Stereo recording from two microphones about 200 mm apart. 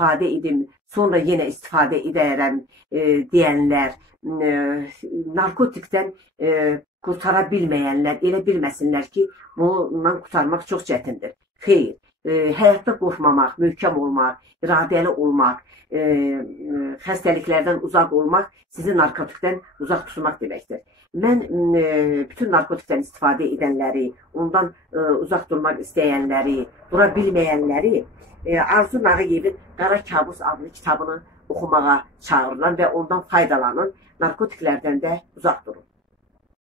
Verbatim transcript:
istifade edim, sonra yine istifade ederim e, diyenler, e, narkotikten e, kurtarabilmeyenler elə bilməsinlər ki, bundan kurtarmaq çox çətindir. Xeyr, e, həyatda qorxmamaq, möhkəm olmaq, iradəli olmaq, e, e, xəstəliklərdən uzaq olmaq sizi narkotikdən uzaq tutmaq deməkdir. Mən e, bütün narkotikdən istifadə edənləri, ondan e, uzaq durmaq istəyənləri, dura bilməyənləri e, Arzu Nağıyevin Qara Kabus adlı kitabını oxumağa çağırılan və ondan faydalanın, narkotiklərdən də uzaq durun.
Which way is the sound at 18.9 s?
25° right (ahead or behind).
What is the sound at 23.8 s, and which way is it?
A man's voice, 10° right (ahead or behind).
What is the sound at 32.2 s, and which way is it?
Speech, 20° right (ahead or behind).